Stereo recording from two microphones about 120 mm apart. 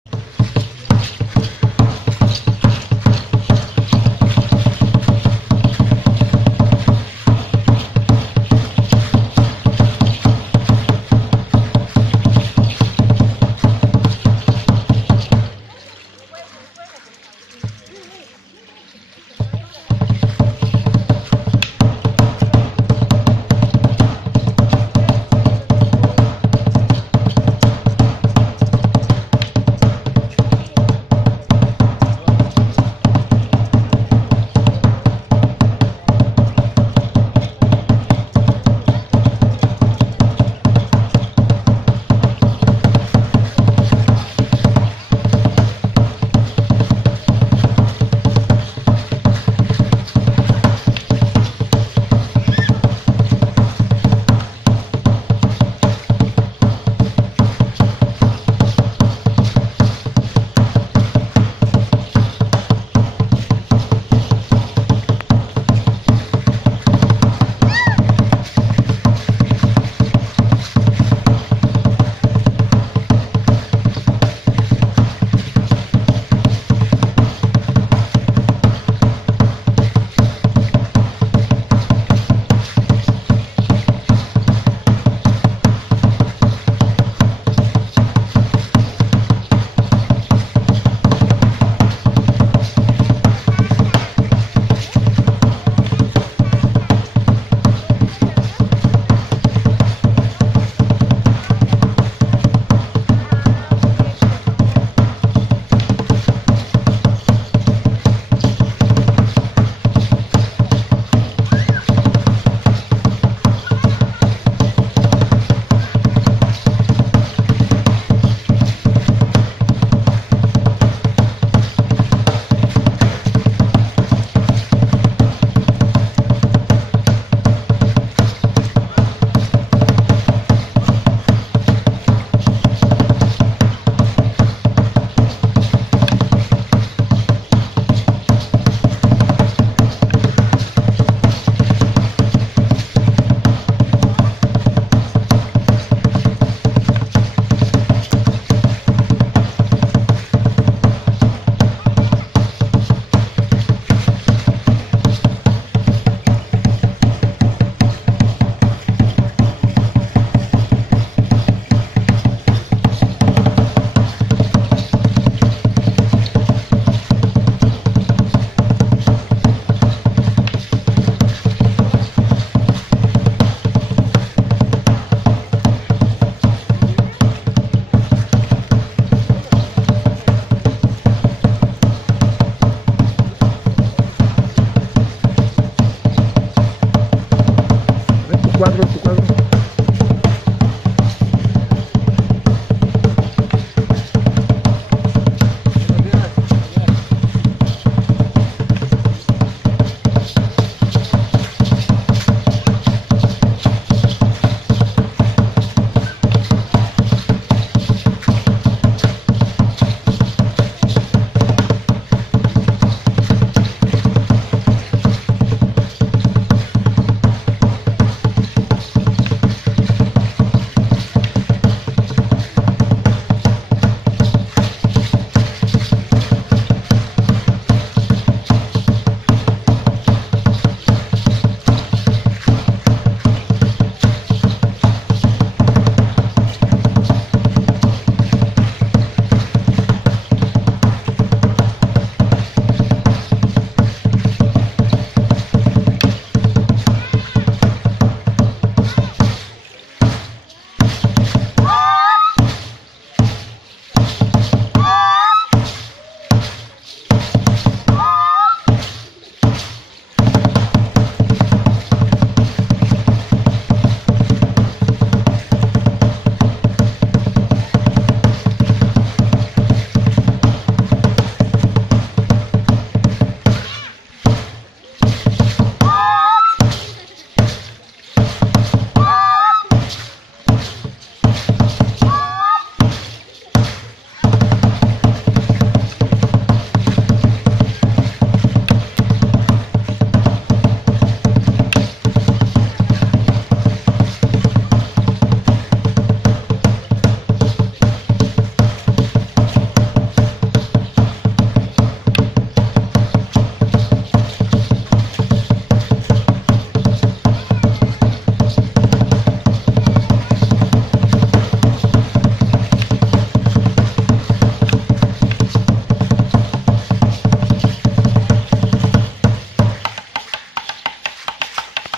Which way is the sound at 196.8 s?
40° right (ahead or behind).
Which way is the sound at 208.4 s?
40° right (ahead or behind).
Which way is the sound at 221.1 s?
30° right (ahead or behind).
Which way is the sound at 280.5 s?
35° right (ahead or behind).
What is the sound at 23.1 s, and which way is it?
Music, 40° right (ahead or behind).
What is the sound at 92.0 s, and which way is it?
Music, 35° right (ahead or behind).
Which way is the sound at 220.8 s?
35° right (ahead or behind).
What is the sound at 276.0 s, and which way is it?
Music, centre (ahead or behind).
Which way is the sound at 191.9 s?
35° right (ahead or behind).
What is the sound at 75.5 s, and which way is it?
Music, 35° right (ahead or behind).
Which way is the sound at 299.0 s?
35° right (ahead or behind).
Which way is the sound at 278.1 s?
35° right (ahead or behind).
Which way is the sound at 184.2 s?
35° right (ahead or behind).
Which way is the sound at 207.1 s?
40° right (ahead or behind).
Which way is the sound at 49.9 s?
45° right (ahead or behind).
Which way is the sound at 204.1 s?
35° right (ahead or behind).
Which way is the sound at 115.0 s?
35° right (ahead or behind).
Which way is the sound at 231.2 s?
30° right (ahead or behind).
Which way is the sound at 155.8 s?
55° right (ahead or behind).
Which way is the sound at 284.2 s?
35° right (ahead or behind).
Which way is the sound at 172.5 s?
40° right (ahead or behind).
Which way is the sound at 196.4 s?
25° right (ahead or behind).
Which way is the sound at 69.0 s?
35° right (ahead or behind).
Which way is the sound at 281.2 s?
35° right (ahead or behind).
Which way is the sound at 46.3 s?
40° right (ahead or behind).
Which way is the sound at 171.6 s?
40° right (ahead or behind).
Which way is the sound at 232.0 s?
35° right (ahead or behind).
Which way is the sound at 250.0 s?
30° right (ahead or behind).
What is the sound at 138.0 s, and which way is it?
Music, 35° right (ahead or behind).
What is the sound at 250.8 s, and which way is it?
Music, 30° right (ahead or behind).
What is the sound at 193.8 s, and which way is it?
Music, 35° right (ahead or behind).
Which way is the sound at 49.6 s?
40° right (ahead or behind).